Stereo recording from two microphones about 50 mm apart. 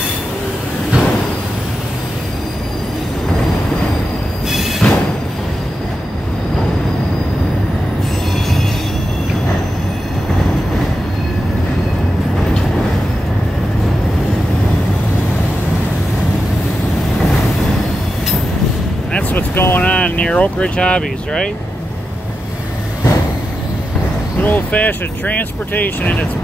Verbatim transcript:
That's what's going on near Oak Ridge Hobbies, right? Good old-fashioned transportation in its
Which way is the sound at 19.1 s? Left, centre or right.
Left.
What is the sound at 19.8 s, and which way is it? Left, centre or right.
Speech, left.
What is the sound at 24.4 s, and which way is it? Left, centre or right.
Speech, left.